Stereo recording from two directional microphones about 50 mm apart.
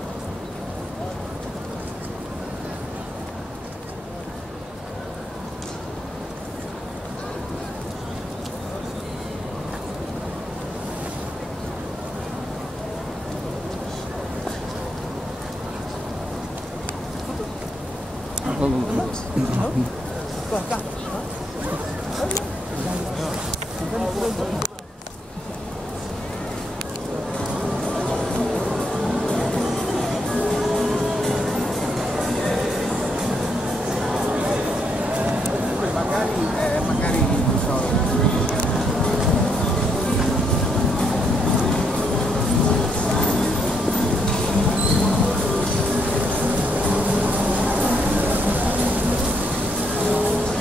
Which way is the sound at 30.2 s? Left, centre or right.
Centre.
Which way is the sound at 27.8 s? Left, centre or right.
Centre.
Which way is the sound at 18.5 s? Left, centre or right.
Centre.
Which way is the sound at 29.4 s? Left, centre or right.
Centre.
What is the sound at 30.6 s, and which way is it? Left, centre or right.
Music, centre.